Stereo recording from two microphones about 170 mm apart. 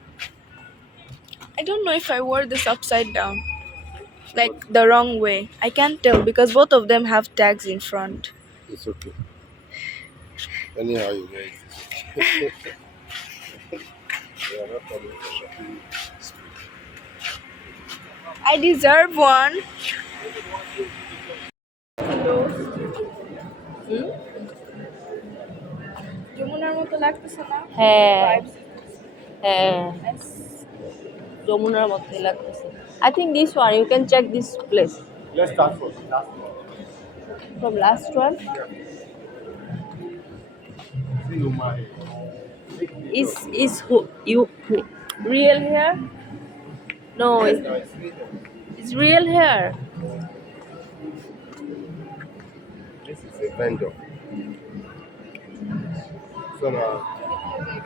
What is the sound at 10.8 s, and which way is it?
Speech, 60° right (ahead or behind).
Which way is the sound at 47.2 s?
10° right (ahead or behind).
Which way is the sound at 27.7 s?
10° right (ahead or behind).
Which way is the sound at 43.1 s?
30° left (ahead or behind).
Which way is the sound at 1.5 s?
40° right (ahead or behind).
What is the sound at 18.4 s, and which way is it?
Speech, 30° right (ahead or behind).